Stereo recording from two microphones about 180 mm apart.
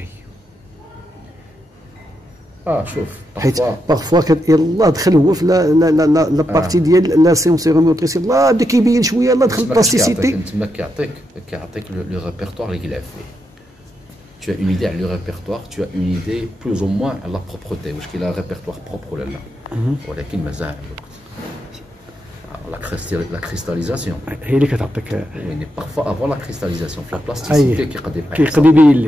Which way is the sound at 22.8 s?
10° right (ahead or behind).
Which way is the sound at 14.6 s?
Centre (ahead or behind).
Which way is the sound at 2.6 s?
10° right (ahead or behind).